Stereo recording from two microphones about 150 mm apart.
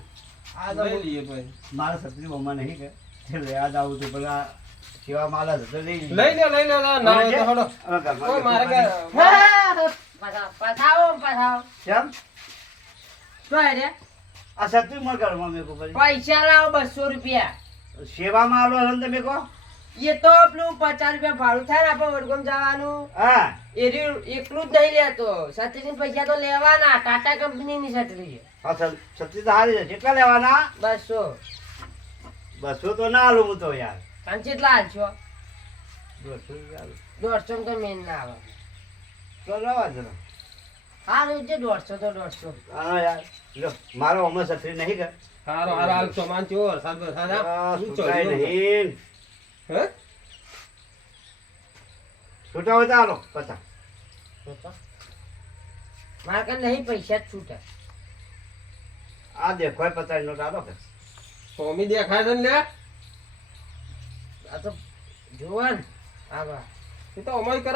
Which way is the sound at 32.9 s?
25° right (ahead or behind).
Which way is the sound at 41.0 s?
45° right (ahead or behind).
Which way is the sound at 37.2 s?
40° right (ahead or behind).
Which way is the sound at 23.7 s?
35° right (ahead or behind).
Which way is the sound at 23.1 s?
15° right (ahead or behind).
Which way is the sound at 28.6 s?
5° right (ahead or behind).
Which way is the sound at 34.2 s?
40° right (ahead or behind).